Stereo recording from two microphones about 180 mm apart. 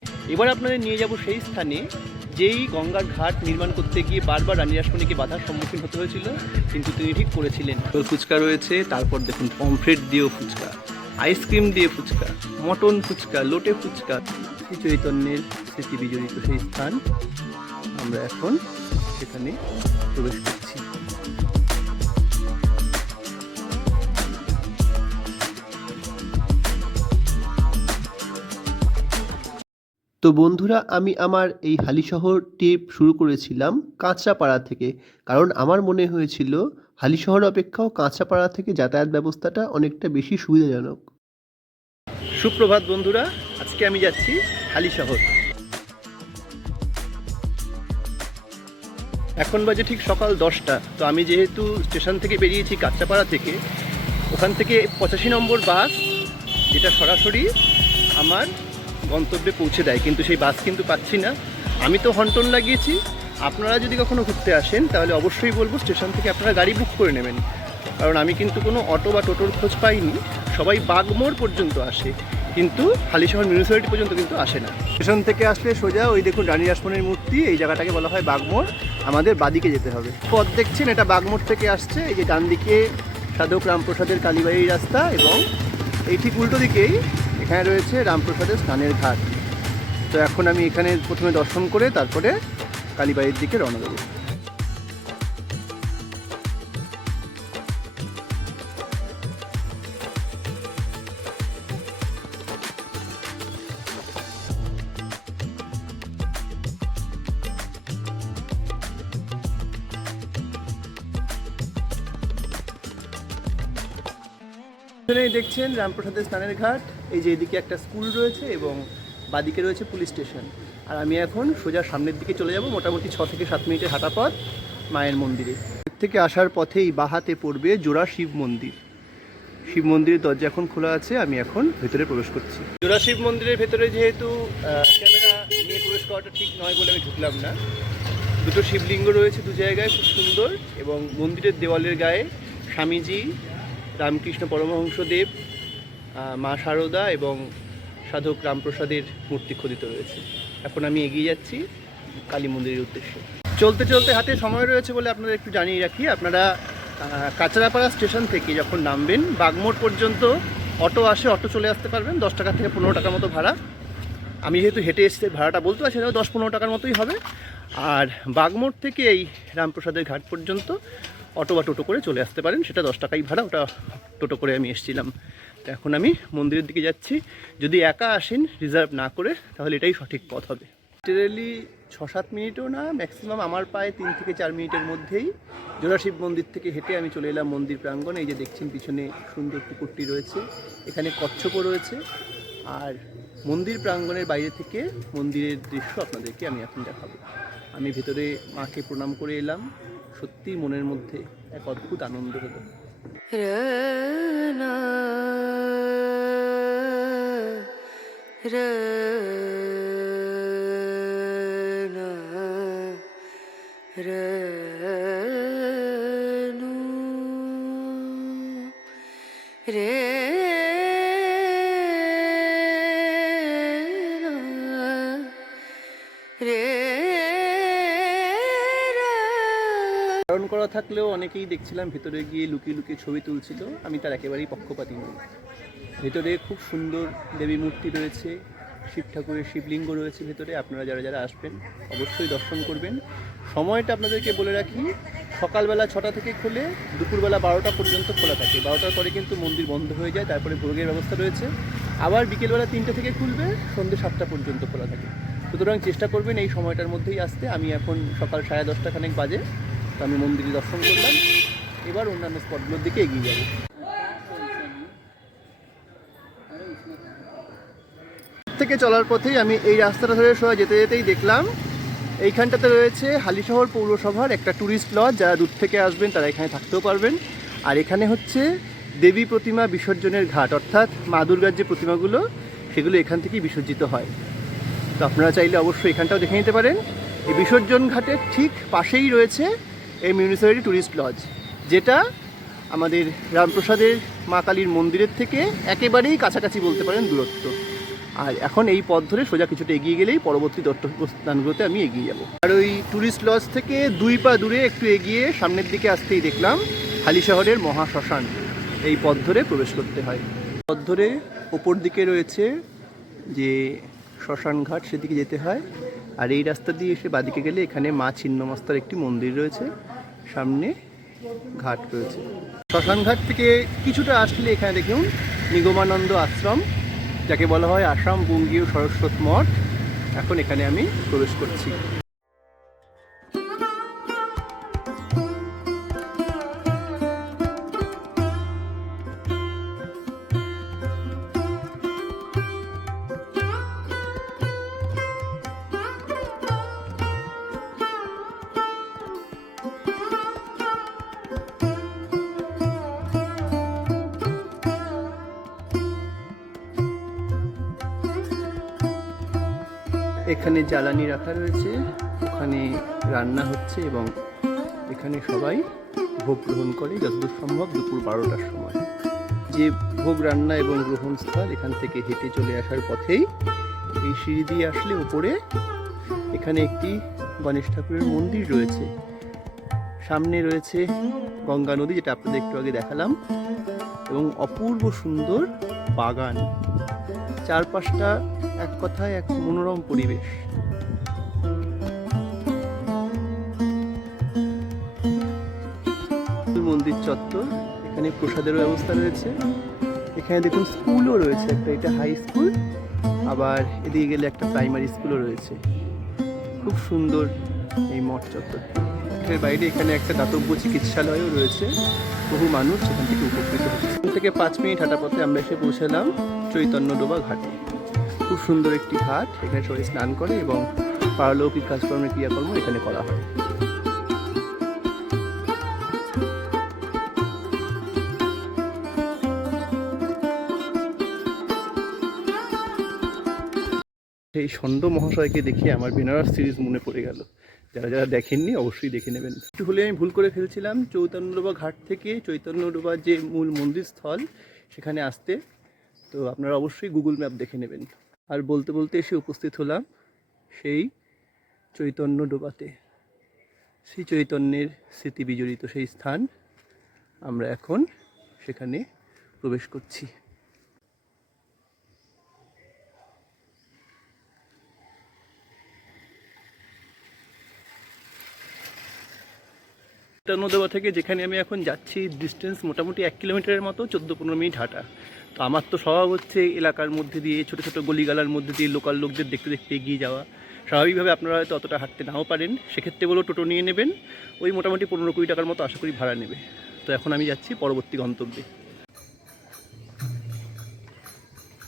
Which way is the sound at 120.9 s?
Centre (ahead or behind).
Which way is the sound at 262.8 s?
Centre (ahead or behind).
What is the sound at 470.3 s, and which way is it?
Speech, 10° right (ahead or behind).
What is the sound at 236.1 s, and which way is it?
Speech, centre (ahead or behind).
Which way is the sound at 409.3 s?
Centre (ahead or behind).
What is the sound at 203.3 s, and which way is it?
Music, centre (ahead or behind).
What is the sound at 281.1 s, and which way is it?
Speech, 5° right (ahead or behind).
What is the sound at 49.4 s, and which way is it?
Speech, centre (ahead or behind).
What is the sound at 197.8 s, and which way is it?
Speech, 5° right (ahead or behind).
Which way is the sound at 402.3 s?
Centre (ahead or behind).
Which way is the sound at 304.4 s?
Centre (ahead or behind).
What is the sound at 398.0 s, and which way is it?
Speech, centre (ahead or behind).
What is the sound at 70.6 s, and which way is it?
Speech, 5° right (ahead or behind).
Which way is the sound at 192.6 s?
Centre (ahead or behind).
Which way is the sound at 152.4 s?
Centre (ahead or behind).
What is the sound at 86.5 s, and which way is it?
Speech, centre (ahead or behind).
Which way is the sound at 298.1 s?
Centre (ahead or behind).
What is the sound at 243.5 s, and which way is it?
Speech, 5° right (ahead or behind).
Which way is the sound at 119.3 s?
Centre (ahead or behind).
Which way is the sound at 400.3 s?
15° left (ahead or behind).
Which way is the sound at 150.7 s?
Centre (ahead or behind).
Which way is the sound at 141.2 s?
5° right (ahead or behind).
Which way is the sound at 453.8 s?
10° right (ahead or behind).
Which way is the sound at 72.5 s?
10° right (ahead or behind).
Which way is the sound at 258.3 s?
Centre (ahead or behind).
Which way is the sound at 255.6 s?
Centre (ahead or behind).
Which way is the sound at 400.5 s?
Centre (ahead or behind).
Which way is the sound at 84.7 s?
Centre (ahead or behind).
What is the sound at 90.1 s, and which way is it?
Speech, centre (ahead or behind).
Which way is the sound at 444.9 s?
5° right (ahead or behind).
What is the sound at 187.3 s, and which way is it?
Speech, centre (ahead or behind).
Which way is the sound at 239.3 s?
5° right (ahead or behind).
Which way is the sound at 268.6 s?
Centre (ahead or behind).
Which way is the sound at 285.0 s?
5° right (ahead or behind).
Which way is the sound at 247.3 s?
5° right (ahead or behind).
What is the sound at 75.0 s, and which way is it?
Speech, centre (ahead or behind).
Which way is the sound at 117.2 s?
5° right (ahead or behind).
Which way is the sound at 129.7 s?
5° left (ahead or behind).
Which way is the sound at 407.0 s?
Centre (ahead or behind).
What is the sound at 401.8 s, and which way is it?
Speech, 15° left (ahead or behind).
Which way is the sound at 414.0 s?
5° left (ahead or behind).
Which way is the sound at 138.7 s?
Centre (ahead or behind).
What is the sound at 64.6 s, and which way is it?
Speech, 10° right (ahead or behind).